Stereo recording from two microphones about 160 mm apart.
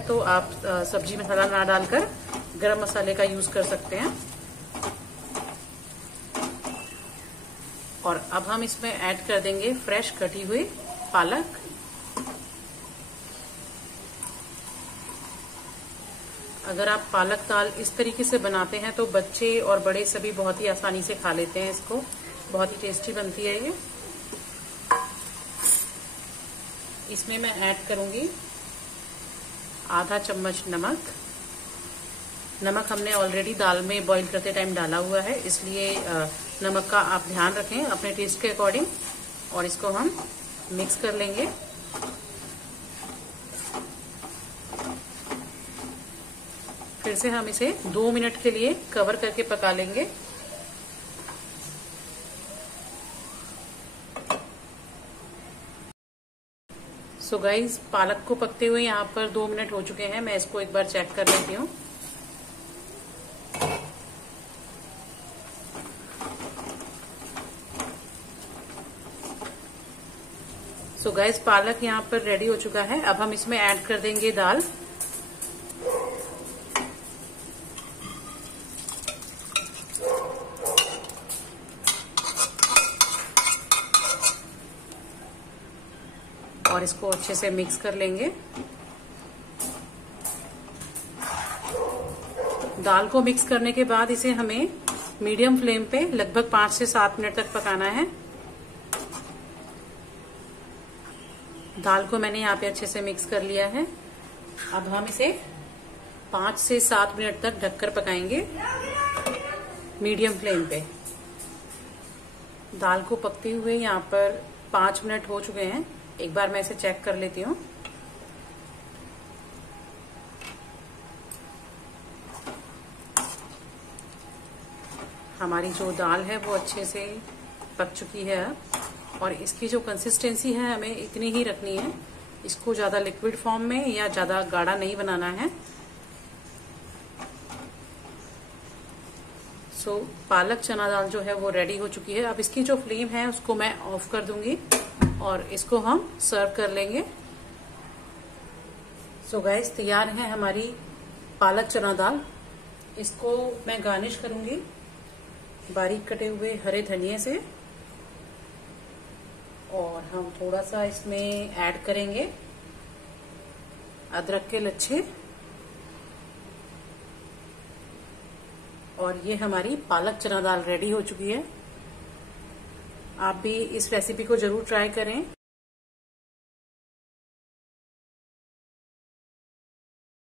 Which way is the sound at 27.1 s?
35° right (ahead or behind).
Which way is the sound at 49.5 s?
10° right (ahead or behind).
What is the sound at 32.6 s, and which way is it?
Speech, 15° right (ahead or behind).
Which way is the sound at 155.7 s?
20° left (ahead or behind).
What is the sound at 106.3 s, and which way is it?
A woman's voice, 20° right (ahead or behind).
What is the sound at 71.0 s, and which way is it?
A woman's voice, 10° right (ahead or behind).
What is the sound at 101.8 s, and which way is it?
A woman's voice, centre (ahead or behind).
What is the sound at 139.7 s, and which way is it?
Speech, centre (ahead or behind).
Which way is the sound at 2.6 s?
Centre (ahead or behind).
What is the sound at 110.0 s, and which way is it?
A woman's voice, 5° right (ahead or behind).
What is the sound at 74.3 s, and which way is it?
A woman's voice, 10° right (ahead or behind).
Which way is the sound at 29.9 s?
5° right (ahead or behind).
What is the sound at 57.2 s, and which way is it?
A woman's voice, centre (ahead or behind).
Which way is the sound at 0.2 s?
Centre (ahead or behind).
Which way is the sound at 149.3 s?
20° left (ahead or behind).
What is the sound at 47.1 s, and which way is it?
A woman's voice, centre (ahead or behind).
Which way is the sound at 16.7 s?
Centre (ahead or behind).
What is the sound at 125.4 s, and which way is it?
A woman's voice, 10° right (ahead or behind).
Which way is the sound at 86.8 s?
Centre (ahead or behind).